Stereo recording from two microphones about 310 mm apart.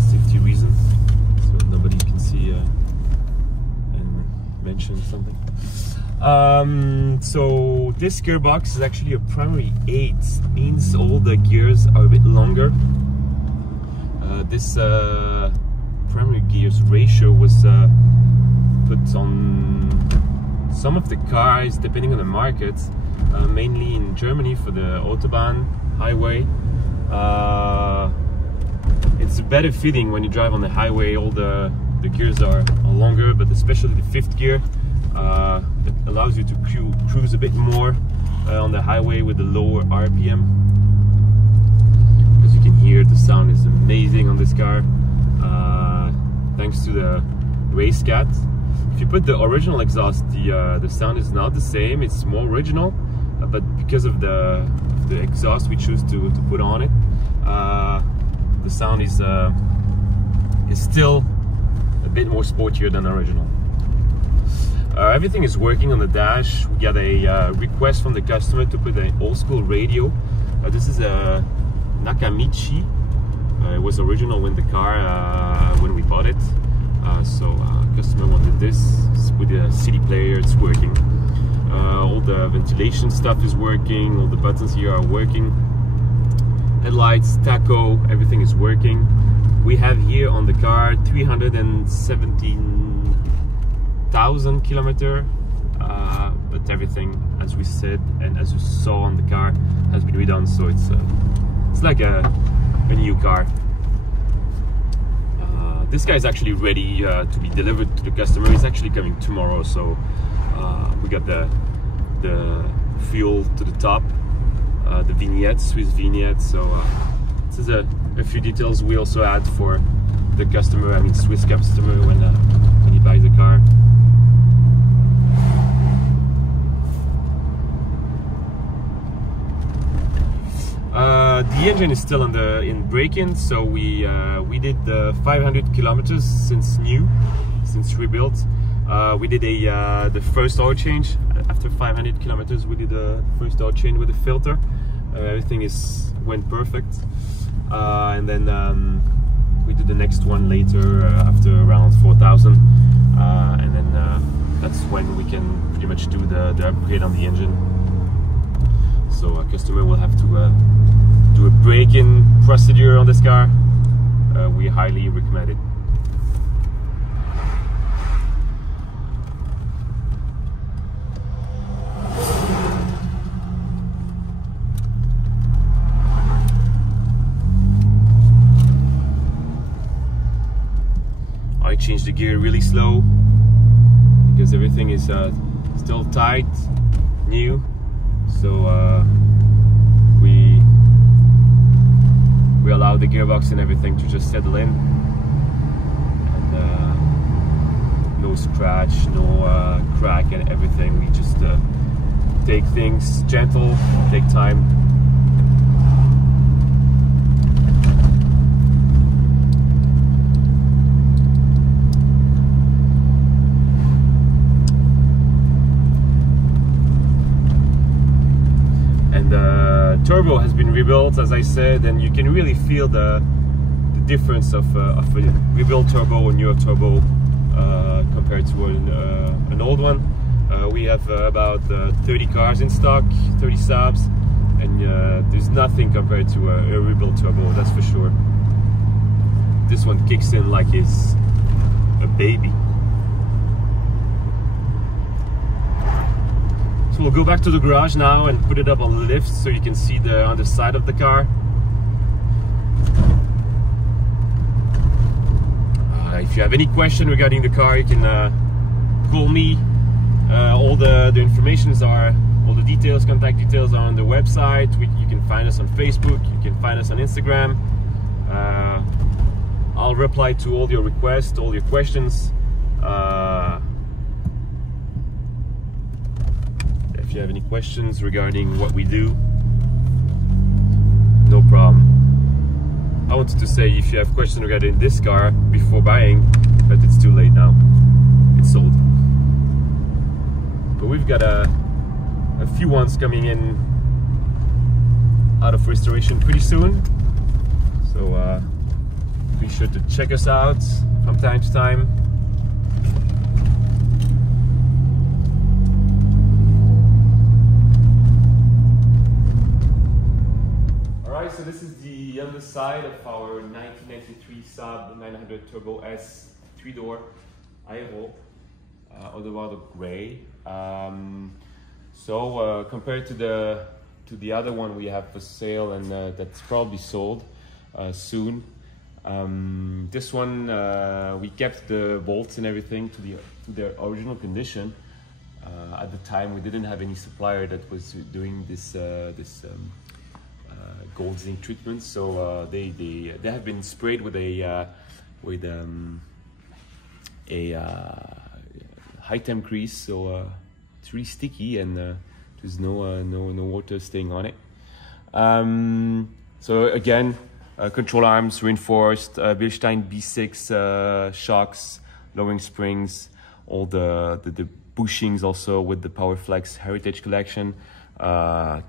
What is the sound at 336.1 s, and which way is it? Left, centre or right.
Speech, left.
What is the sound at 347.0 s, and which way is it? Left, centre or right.
Speech, left.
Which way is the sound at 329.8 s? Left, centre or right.
Left.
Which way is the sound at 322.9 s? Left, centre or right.
Centre.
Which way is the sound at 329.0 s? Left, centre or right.
Left.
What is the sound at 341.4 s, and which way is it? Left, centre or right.
Speech, left.